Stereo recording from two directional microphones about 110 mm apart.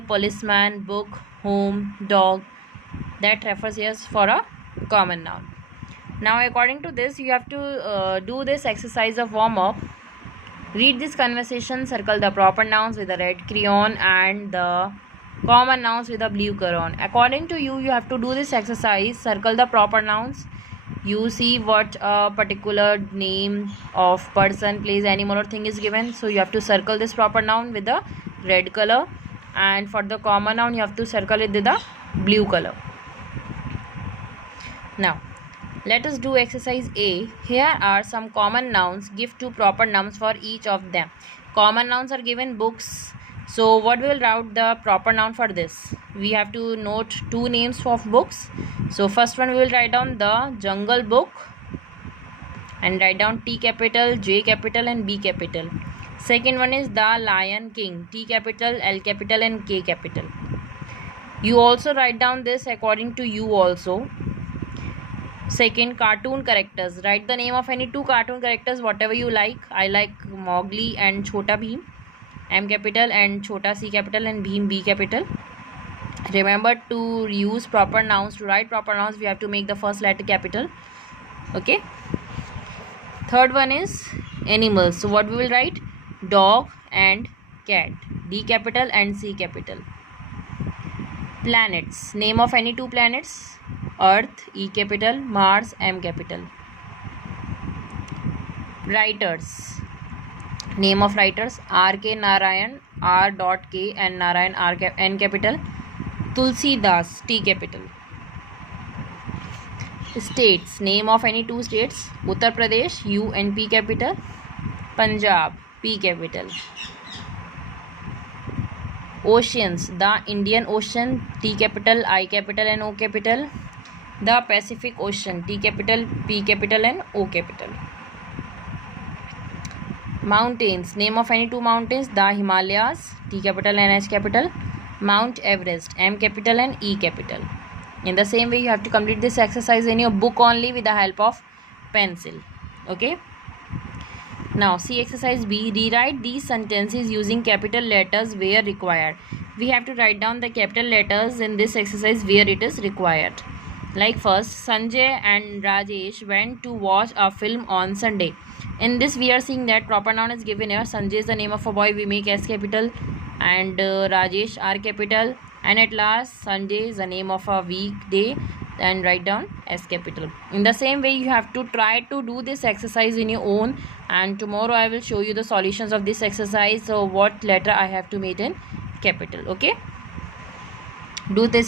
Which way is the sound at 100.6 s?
30° right (ahead or behind).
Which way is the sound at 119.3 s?
40° right (ahead or behind).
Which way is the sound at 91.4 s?
30° right (ahead or behind).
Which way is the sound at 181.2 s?
35° right (ahead or behind).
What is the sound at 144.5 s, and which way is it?
A woman's voice, 45° right (ahead or behind).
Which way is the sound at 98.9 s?
40° right (ahead or behind).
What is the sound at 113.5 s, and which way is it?
Speech, 40° right (ahead or behind).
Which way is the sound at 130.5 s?
40° right (ahead or behind).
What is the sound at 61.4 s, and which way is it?
A woman's voice, 40° right (ahead or behind).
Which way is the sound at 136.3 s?
40° right (ahead or behind).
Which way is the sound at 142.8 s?
55° right (ahead or behind).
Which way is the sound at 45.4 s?
45° right (ahead or behind).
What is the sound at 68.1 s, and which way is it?
Speech, 45° right (ahead or behind).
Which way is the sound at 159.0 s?
50° right (ahead or behind).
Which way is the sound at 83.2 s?
35° right (ahead or behind).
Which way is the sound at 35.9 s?
40° right (ahead or behind).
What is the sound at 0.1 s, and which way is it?
A woman's voice, 45° right (ahead or behind).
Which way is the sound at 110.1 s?
35° right (ahead or behind).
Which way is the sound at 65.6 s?
50° right (ahead or behind).